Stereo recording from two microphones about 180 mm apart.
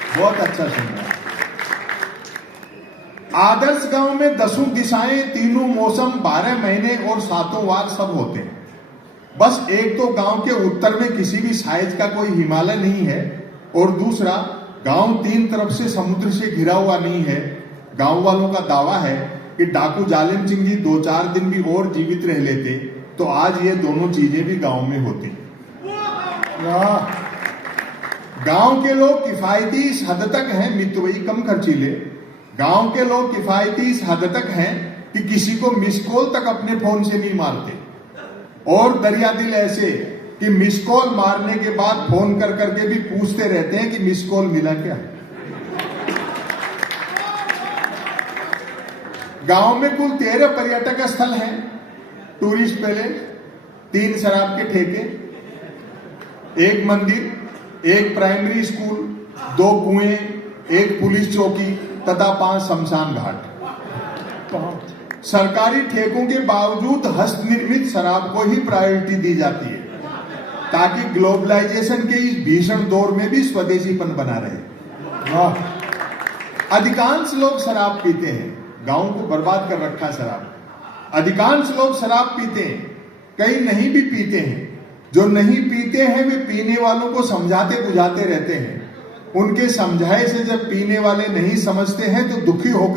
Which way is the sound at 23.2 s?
20° right (ahead or behind).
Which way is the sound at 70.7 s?
20° right (ahead or behind).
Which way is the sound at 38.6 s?
25° right (ahead or behind).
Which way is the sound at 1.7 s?
55° left (ahead or behind).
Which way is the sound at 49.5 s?
25° right (ahead or behind).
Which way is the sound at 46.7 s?
55° left (ahead or behind).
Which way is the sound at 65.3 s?
25° right (ahead or behind).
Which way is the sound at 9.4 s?
25° right (ahead or behind).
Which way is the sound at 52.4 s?
25° right (ahead or behind).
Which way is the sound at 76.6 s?
25° right (ahead or behind).